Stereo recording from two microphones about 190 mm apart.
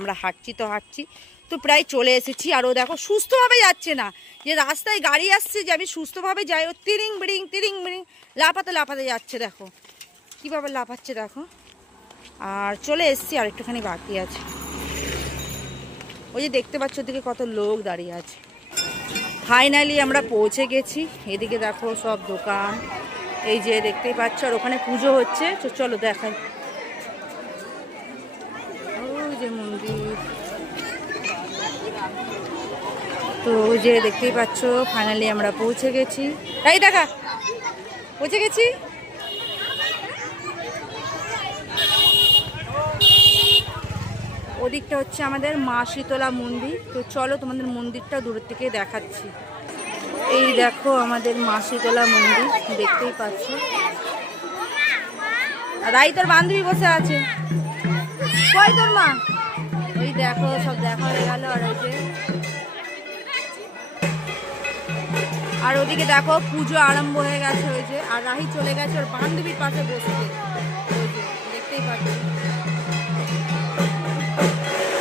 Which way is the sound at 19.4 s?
5° left (ahead or behind).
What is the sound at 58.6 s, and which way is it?
Speech, 15° left (ahead or behind).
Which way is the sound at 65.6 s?
5° left (ahead or behind).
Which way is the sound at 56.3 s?
5° left (ahead or behind).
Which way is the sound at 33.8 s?
Centre (ahead or behind).